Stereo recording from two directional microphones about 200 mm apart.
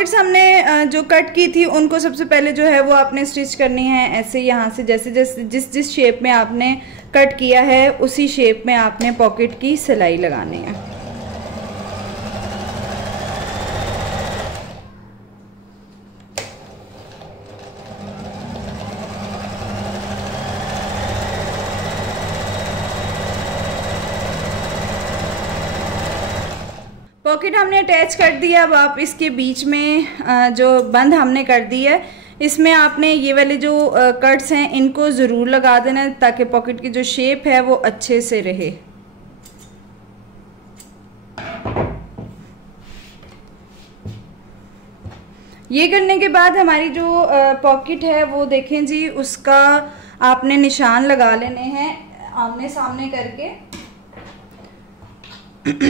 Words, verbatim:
हमने जो कट की थी उनको सबसे पहले जो है वो आपने स्टिच करनी है ऐसे, यहाँ से जैसे जैसे जिस जिस शेप में आपने कट किया है उसी शेप में आपने पॉकेट की सिलाई लगानी है। पॉकेट हमने अटैच कर दिया। अब आप इसके बीच में जो बंद हमने कर दी है इसमें आपने ये वाले जो कट्स हैं इनको ज़रूर लगा देना है ताकि पॉकेट की जो शेप है वो अच्छे से रहे। ये करने के बाद हमारी जो पॉकेट है वो देखें जी, उसका आपने निशान लगा लेने हैं आमने सामने करके।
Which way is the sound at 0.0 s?
55° right (ahead or behind).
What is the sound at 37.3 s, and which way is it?
A woman's voice, 60° right (ahead or behind).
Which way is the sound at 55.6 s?
60° right (ahead or behind).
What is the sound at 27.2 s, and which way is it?
A woman's voice, 60° right (ahead or behind).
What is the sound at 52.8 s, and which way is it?
A woman's voice, 50° right (ahead or behind).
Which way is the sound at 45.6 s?
50° right (ahead or behind).